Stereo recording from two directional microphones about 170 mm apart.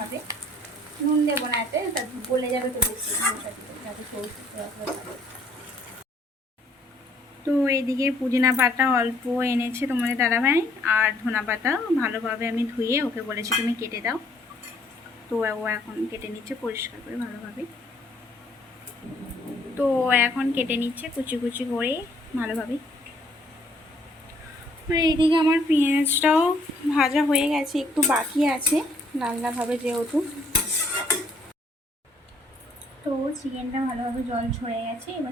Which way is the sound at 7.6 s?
20° right (ahead or behind).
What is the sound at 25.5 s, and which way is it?
A woman's voice, 10° right (ahead or behind).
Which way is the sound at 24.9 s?
25° right (ahead or behind).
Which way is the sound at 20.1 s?
10° right (ahead or behind).